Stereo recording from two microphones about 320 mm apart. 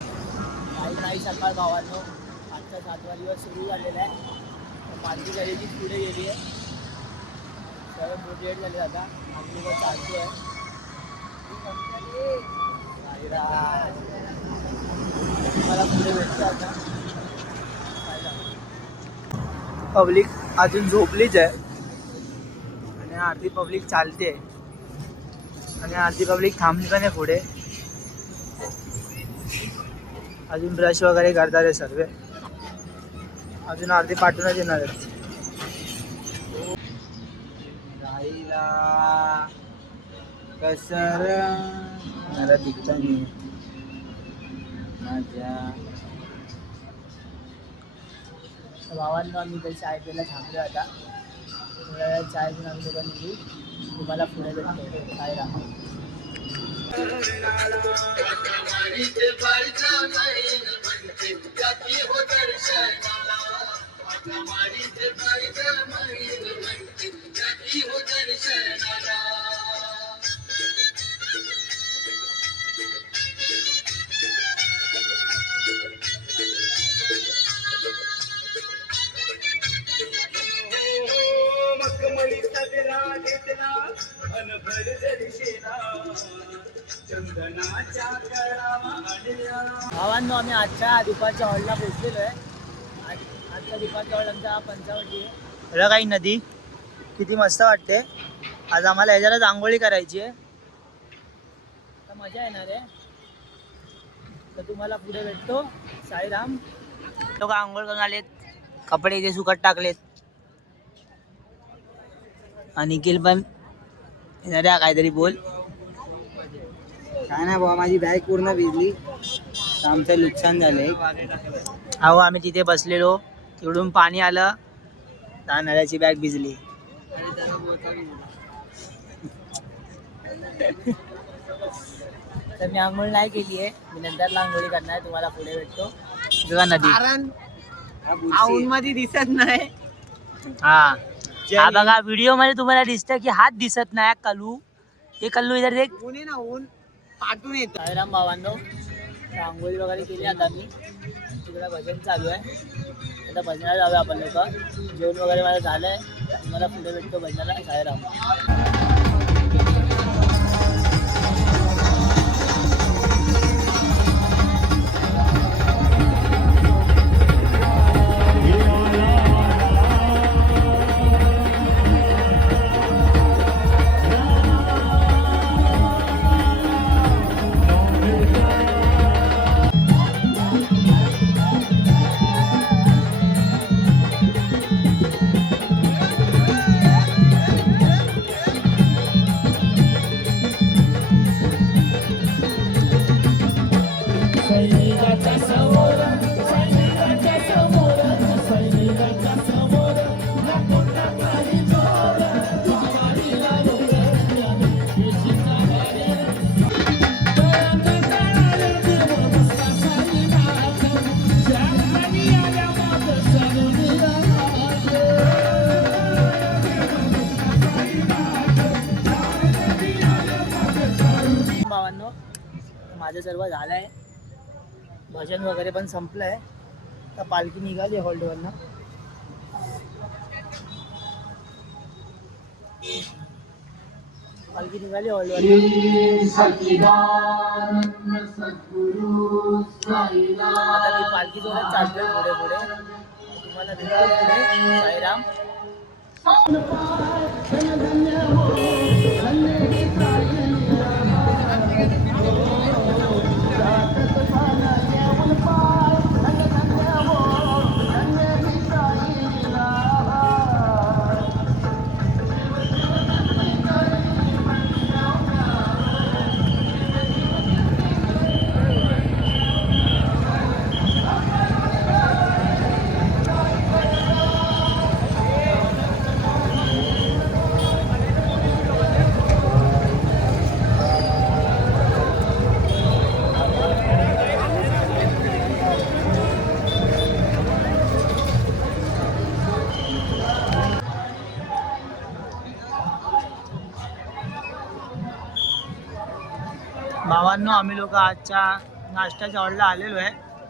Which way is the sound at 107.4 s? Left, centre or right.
Centre.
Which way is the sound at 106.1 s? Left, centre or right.
Centre.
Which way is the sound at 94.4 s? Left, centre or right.
Centre.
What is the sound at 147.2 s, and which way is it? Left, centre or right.
Speech, centre.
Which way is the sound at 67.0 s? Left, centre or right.
Left.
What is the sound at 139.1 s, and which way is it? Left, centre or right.
A man's voice, centre.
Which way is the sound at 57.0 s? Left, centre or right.
Right.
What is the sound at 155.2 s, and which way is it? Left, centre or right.
Speech, centre.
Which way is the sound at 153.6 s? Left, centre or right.
Centre.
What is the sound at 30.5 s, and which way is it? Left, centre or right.
Speech, centre.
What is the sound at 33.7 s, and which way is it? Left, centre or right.
Speech, centre.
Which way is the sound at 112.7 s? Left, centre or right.
Centre.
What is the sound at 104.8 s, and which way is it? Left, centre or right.
Speech, centre.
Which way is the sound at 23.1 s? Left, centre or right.
Centre.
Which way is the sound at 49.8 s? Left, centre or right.
Centre.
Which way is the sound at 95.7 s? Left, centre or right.
Centre.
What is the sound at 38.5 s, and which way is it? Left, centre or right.
Music, right.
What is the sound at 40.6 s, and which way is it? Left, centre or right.
Speech, centre.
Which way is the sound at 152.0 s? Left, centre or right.
Centre.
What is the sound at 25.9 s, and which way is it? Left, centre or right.
Speech, centre.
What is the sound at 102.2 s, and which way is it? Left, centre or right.
Speech, centre.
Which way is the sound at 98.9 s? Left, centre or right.
Centre.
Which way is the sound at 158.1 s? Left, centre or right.
Centre.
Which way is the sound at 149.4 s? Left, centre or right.
Centre.